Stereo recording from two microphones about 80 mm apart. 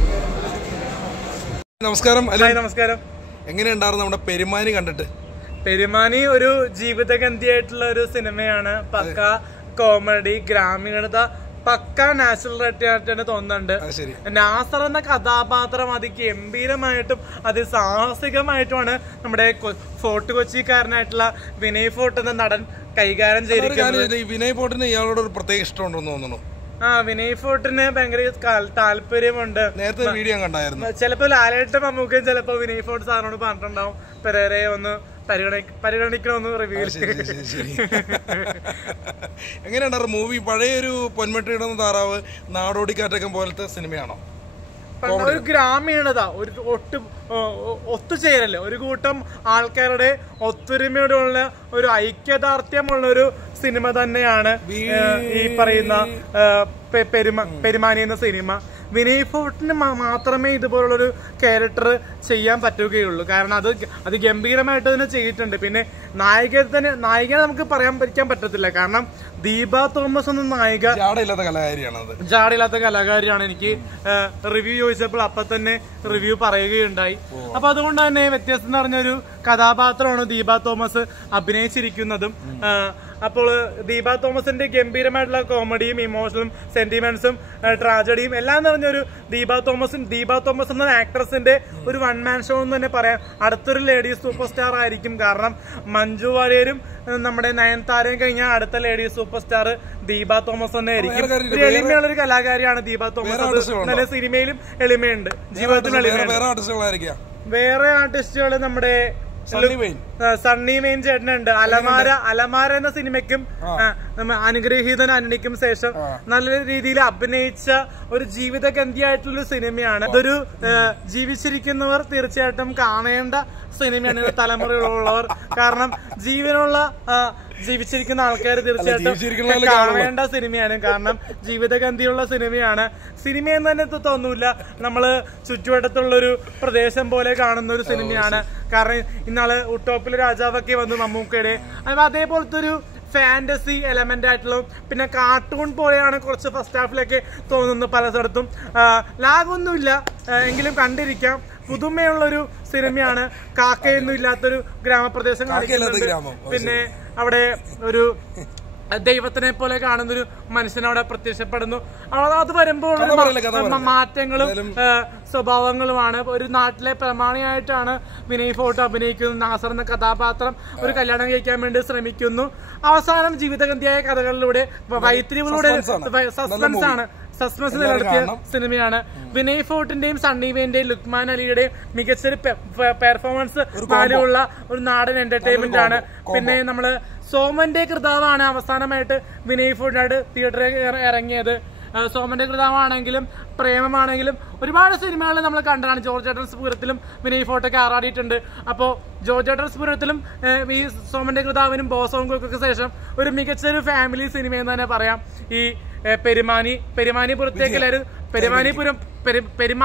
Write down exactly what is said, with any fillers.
നമസ്കാരം. നമസ്കാരം. എങ്ങനെയുണ്ടായിരുന്നു നമ്മുടെ പെരുമാനി കണ്ടിട്ട്? പെരുമാനി ഒരു ജീവിതഗന്ധിയായിട്ടുള്ള ഒരു സിനിമയാണ്. പക്ക കോമഡി, ഗ്രാമീണത, പക്ക നാച്ചുറൽ ആയിട്ടാണ് തോന്നുന്നുണ്ട്. നാസർ എന്ന കഥാപാത്രം അതിഗംഭീരമായിട്ടും അതിസാഹസികമായിട്ടുമാണ് നമ്മുടെ ഫോർട്ട് കൊച്ചിക്കാരനായിട്ടുള്ള വിനയ് ഫോർട്ട് എന്ന നടൻ കൈകാര്യം ചെയ്തിരിക്കുന്നത്. വിനയ് ഫോർട്ടിന് ഇയാളോട് ഒരു പ്രത്യേക ഇഷ്ടമുണ്ടെന്ന് തോന്നുന്നു. ആ വിനയ് ഫോർട്ടിന് ഭയങ്കര താല്പര്യമുണ്ട്. നേരത്തെ വീഡിയോ കണ്ടായിരുന്നു. ചിലപ്പോ ലാലേട്ട മമ്മൂക്കയും ചിലപ്പോ വിനയ് ഫോർട്ട് സാറിനോട് പറഞ്ഞിട്ടുണ്ടാവും പെരേരയെ ഒന്ന് പരിഗണിക്കണമെന്ന് റിവ്യൂ. എങ്ങനെയുണ്ടായിരുന്നു മൂവി? പഴയൊരു പൊന്മട്ടിയിടുന്ന താറാവ്, നാടോടിക്കാറ്റൊക്കെ പോലത്തെ സിനിമയാണോ? ഒരു ഗ്രാമീണത, ഒരു ഒട്ട് ഒത്തുചേരല്, ഒരു കൂട്ടം ആൾക്കാരുടെ ഒത്തൊരുമയോടുള്ള ഒരു ഐക്യദാർഢ്യമുള്ള ഒരു സിനിമ തന്നെയാണ് ഈ പറയുന്ന പെരുമാനി എന്ന സിനിമ. വിനയ് ഫോർട്ടിന് മാത്രമേ ഇതുപോലുള്ളൊരു ക്യാരക്ടർ ചെയ്യാൻ പറ്റുകയുള്ളൂ. കാരണം അത് അത് ഗംഭീരമായിട്ട് തന്നെ ചെയ്തിട്ടുണ്ട്. പിന്നെ നായിക തന്നെ നായികനെ നമുക്ക് പറയാൻ പറ്റാൻ പറ്റത്തില്ല. കാരണം ദീപ തോമസ് എന്ന നായിക ജാടയില്ലാത്ത കലാകാരിയാണ്. ജാടയില്ലാത്ത കലാകാരിയാണ്. എനിക്ക് റിവ്യൂ ചോദിച്ചപ്പോൾ അപ്പൊ തന്നെ റിവ്യൂ പറയുകയുണ്ടായി. അപ്പൊ അതുകൊണ്ട് തന്നെ വ്യത്യസ്തം നിറഞ്ഞൊരു കഥാപാത്രമാണ് ദീപ തോമസ് അഭിനയിച്ചിരിക്കുന്നതും. അപ്പോൾ ദീപ തോമസിന്റെ ഗംഭീരമായിട്ടുള്ള കോമഡിയും ഇമോഷണലും സെന്റിമെന്റ്സും ട്രാജഡിയും എല്ലാം നിറഞ്ഞൊരു ദീപ തോമസ് ദീപ തോമസ് എന്ന ആക്ട്രസിന്റെ ഒരു വൺ മാൻ ഷോ എന്ന് തന്നെ പറയാം. അടുത്തൊരു ലേഡീസ് സൂപ്പർ സ്റ്റാർ ആയിരിക്കും. കാരണം മഞ്ജു വാര്യരും നമ്മുടെ നയൻതാരയും കഴിഞ്ഞ അടുത്ത ladies super star Deepa Thomas തന്നെ ആയിരിക്കും. ഒരു എളിമയുള്ള ഒരു കലാകാരിയാണ് ദീപ തോമസ്. നല്ല സിനിമയിലും എളിമയുണ്ട്, ജീവിതത്തിലും എളിമയുണ്ട്. വേറെ ആർട്ടിസ്റ്റുകൾ നമ്മുടെ സണ്ണി വെയിൻ ചേട്ടനുണ്ട്. അലമാര അലമാര എന്ന സിനിമയ്ക്കും അനുഗ്രഹീതൻ അനിക്കും ശേഷം നല്ല രീതിയിൽ അഭിനയിച്ച ഒരു ജീവിതഗന്ധിയായിട്ടുള്ള സിനിമയാണ്. ഇതൊരു ജീവിച്ചിരിക്കുന്നവർ തീർച്ചയായിട്ടും കാണേണ്ട സിനിമയാണ്, തലമുറയിലുള്ളവർ. കാരണം ജീവനുള്ള ജീവിച്ചിരിക്കുന്ന ആൾക്കാർ തീർച്ചയായിട്ടും കാണേണ്ട സിനിമയാണ്. കാരണം ജീവിതഗന്ധിയുള്ള സിനിമയാണ്. സിനിമയെന്ന് തന്നെ തോന്നൂല, നമ്മള് ചുറ്റുവട്ടത്തുള്ളൊരു പ്രദേശം പോലെ കാണുന്ന ഒരു സിനിമയാണ്. കാരണം ഇന്നാള് ഉട്ടോപ്പിലെ രാജാവൊക്കെ വന്നു മമ്മൂക്കയുടെ. അതേപോലത്തെ ഒരു ഫാന്റസി എലമെന്റ് ആയിട്ടുള്ള, പിന്നെ കാർട്ടൂൺ പോലെയാണ് കുറച്ച് ഫസ്റ്റ് ഹാഫിലൊക്കെ തോന്നുന്നു പല സ്ഥലത്തും. ലാഗൊന്നുമില്ല, എങ്കിലും കണ്ടിരിക്കാം. പുതുമയുള്ളൊരു സിനിമയാണ്. കാക്കയൊന്നും ഇല്ലാത്തൊരു ഗ്രാമപ്രദേശം കാണിക്കുന്നുണ്ട്. പിന്നെ അവിടെ ഒരു ദൈവത്തിനെ പോലെ കാണുന്നൊരു മനുഷ്യൻ അവിടെ പ്രത്യക്ഷപ്പെടുന്നു. അത് വരുമ്പോൾ മാറ്റങ്ങളും സ്വഭാവങ്ങളുമാണ്. ഒരു നാട്ടിലെ പ്രമാണിയായിട്ടാണ് വിനയ് ഫോർട്ട് അഭിനയിക്കുന്നത്. നാസർ എന്ന കഥാപാത്രം ഒരു കല്യാണം കഴിക്കാൻ വേണ്ടി ശ്രമിക്കുന്നു. അവസാനം ജീവിതഗന്ധിയായ കഥകളിലൂടെ വൈത്തിരിവിലൂടെ സസ്പെൻസ് ആണ് സസ്പെൻസ് നിലനിർത്തിയ സിനിമയാണ്. വിനയ് ഫോർട്ടിന്റെയും സണ്ണി വെയിന്റെയും ലുക്മാൻ അലിയുടെയും മികച്ചൊരു പെർഫോമൻസ് വാല്യുള്ള ഒരു നാടൻ എന്റർടൈൻമെന്റ് ആണ്. പിന്നെ നമ്മള് സോമന്റെ കൃതാവാണ് അവസാനമായിട്ട് വിനയ് ഫോർട്ടിനായിട്ട് തിയേറ്ററിൽ ഇറങ്ങിയത്. സോമന്റെ കൃതാവാണെങ്കിലും പ്രേമമാണെങ്കിലും ഒരുപാട് സിനിമകൾ നമ്മൾ കണ്ടതാണ്. ജോർജ് ഏട്ടൻസ് പൂരത്തിലും വിനയ് ഫോർട്ടൊക്കെ ആറാടിയിട്ടുണ്ട്. അപ്പോൾ ജോർജ് ഏട്ടൻസ് പൂരത്തിലും ഈ സോമന്റെ കൃതാവിനും ബോസോങ്കൊക്കെ ശേഷം ഒരു മികച്ചൊരു ഫാമിലി സിനിമയെന്ന് തന്നെ പറയാം ഈ പെരുമാനി. പെരുമാനിപുരത്തേക്ക് എല്ലാവരും പെരുമാനിപുരം പെരുമാ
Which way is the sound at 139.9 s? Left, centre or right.
Right.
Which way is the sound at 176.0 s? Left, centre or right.
Right.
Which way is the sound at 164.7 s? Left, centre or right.
Right.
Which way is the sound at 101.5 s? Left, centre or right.
Right.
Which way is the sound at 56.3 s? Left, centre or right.
Right.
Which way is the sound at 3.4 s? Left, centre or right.
Centre.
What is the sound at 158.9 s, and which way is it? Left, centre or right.
A man's voice, right.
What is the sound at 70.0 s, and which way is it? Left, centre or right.
A man's voice, right.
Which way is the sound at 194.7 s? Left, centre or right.
Right.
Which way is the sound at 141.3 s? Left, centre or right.
Right.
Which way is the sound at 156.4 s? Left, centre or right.
Right.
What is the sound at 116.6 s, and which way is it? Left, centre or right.
A man's voice, right.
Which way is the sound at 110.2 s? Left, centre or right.
Right.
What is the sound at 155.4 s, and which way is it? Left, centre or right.
A man's voice, left.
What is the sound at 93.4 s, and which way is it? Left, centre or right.
A man's voice, right.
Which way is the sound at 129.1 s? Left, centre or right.
Left.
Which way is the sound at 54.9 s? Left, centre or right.
Right.